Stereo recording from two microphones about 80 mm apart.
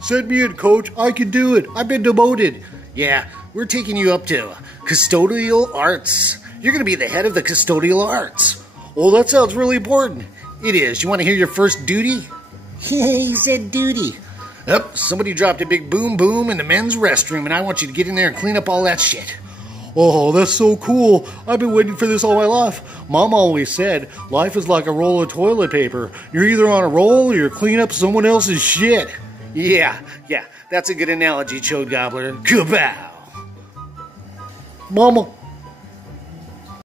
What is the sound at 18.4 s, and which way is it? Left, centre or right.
Speech, centre.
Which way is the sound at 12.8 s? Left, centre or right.
Right.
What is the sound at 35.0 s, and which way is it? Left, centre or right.
Speech, centre.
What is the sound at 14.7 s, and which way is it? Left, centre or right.
Speech, centre.